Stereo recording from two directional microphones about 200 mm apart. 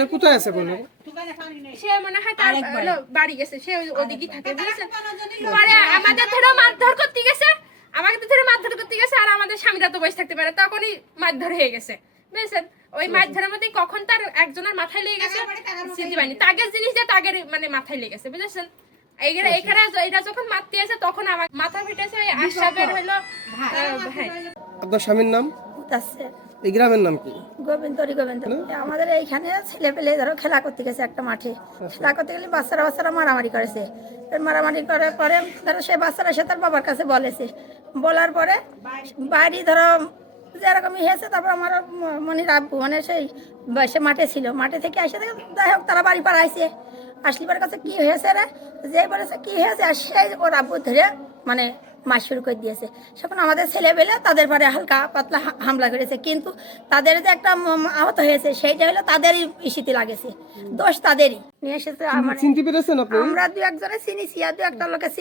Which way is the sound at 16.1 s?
15° right (ahead or behind).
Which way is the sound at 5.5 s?
15° right (ahead or behind).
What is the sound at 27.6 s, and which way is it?
A woman's voice, 20° right (ahead or behind).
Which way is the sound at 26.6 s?
55° right (ahead or behind).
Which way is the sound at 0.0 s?
60° right (ahead or behind).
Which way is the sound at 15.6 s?
55° right (ahead or behind).